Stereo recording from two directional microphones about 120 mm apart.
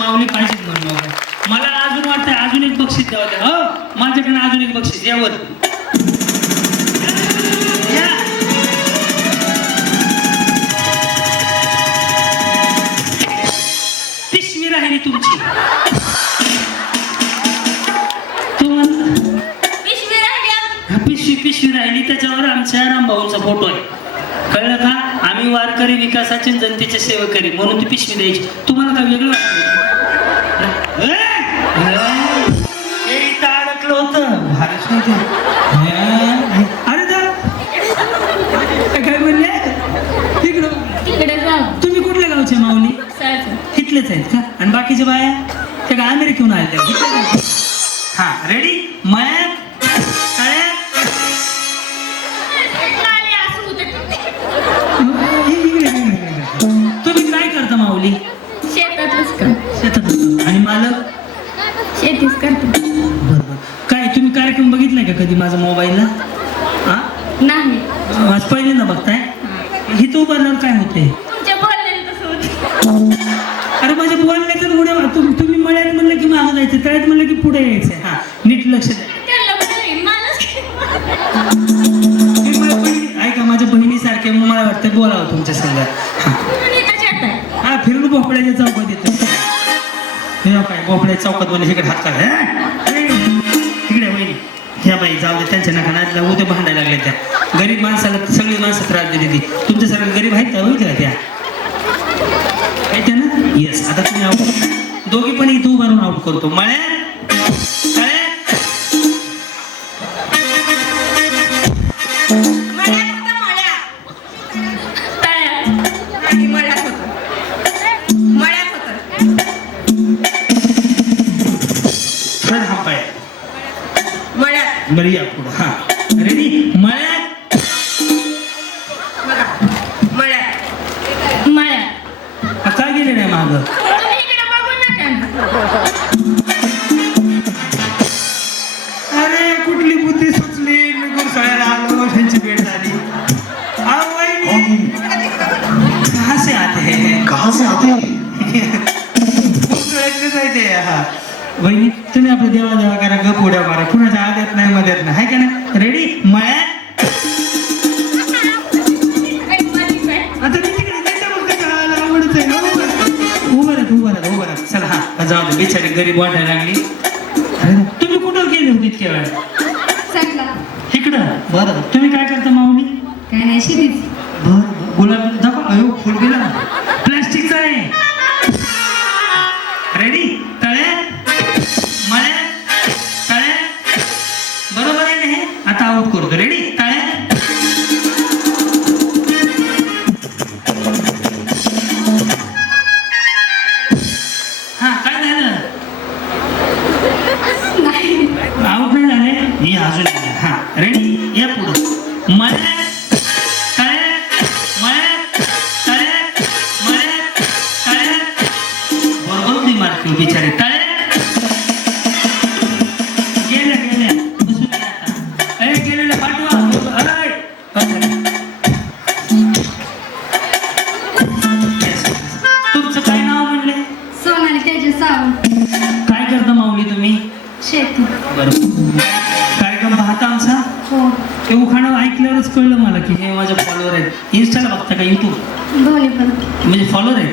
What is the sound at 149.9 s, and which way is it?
Music, 30° left (ahead or behind).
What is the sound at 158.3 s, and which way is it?
Music, 35° left (ahead or behind).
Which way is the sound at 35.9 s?
25° left (ahead or behind).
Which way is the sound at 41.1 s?
30° right (ahead or behind).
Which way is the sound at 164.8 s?
25° left (ahead or behind).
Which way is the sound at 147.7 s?
30° left (ahead or behind).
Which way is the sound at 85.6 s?
30° left (ahead or behind).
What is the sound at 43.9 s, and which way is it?
A man's voice, 25° right (ahead or behind).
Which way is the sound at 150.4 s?
20° left (ahead or behind).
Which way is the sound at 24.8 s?
15° left (ahead or behind).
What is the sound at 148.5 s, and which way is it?
Speech, 30° left (ahead or behind).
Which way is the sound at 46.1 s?
30° left (ahead or behind).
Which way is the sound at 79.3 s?
30° right (ahead or behind).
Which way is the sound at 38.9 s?
30° right (ahead or behind).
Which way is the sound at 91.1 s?
25° left (ahead or behind).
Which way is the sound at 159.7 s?
30° right (ahead or behind).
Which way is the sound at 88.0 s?
25° left (ahead or behind).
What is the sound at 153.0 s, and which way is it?
A man's voice, 25° left (ahead or behind).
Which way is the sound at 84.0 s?
25° left (ahead or behind).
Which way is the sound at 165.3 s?
20° left (ahead or behind).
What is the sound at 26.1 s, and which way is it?
A man's voice, 20° left (ahead or behind).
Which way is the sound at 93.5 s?
25° left (ahead or behind).